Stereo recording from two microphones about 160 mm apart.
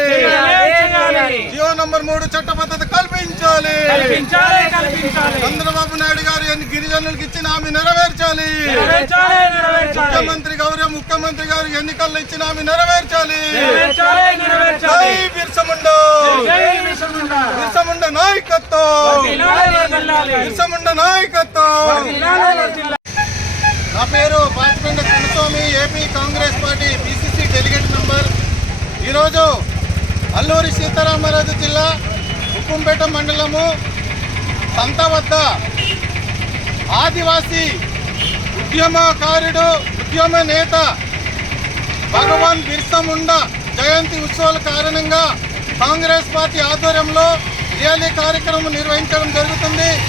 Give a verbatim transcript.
GO number మూడు చట్టబద్ధత కల్పించాలి. చంద్రబాబు నాయుడు గారు గిరిజనులకు ఇచ్చిన హామీ నెరవేర్చాలి. ముఖ్యమంత్రి గౌరవ ముఖ్యమంత్రి గారు ఎన్నికల్లో ఇచ్చిన హామీ నెరవేర్చాలి. జై బిర్సా ముండా, బిర్సా ముండా నాయకత్వం, బిర్సా ముండా నాయకత్వం. నా పేరు పాచిపెండ Krishnaswamy, AP Congress party PCC delegate number. ఈరోజు అల్లూరి సీతారామరాజు జిల్లా ఉక్కుంపేట మండలము సంత వద్ద ఆదివాసీ ఉద్యమకారుడు ఉద్యమ నేత భగవాన్ బిర్సా ముండా జయంతి ఉత్సవాల కారణంగా కాంగ్రెస్ పార్టీ ఆధ్వర్యంలో ర్యాలీ కార్యక్రమం నిర్వహించడం జరుగుతుంది.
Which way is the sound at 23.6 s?
65° right (ahead or behind).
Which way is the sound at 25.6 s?
Centre (ahead or behind).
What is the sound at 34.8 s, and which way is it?
Speech, centre (ahead or behind).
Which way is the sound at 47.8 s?
Centre (ahead or behind).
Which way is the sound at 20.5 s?
5° right (ahead or behind).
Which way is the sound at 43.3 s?
Centre (ahead or behind).